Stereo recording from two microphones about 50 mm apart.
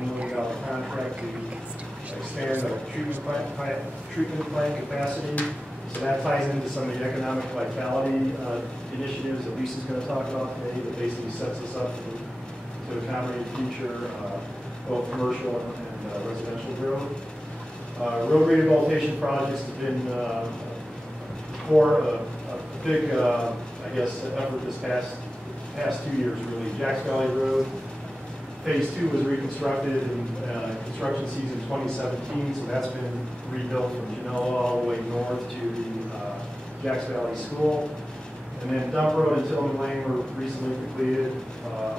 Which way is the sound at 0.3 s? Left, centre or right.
Centre.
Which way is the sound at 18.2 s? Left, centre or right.
Centre.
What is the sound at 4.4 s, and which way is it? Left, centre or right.
A man's voice, centre.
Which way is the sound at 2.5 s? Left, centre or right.
Right.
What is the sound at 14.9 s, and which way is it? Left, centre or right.
A man's voice, centre.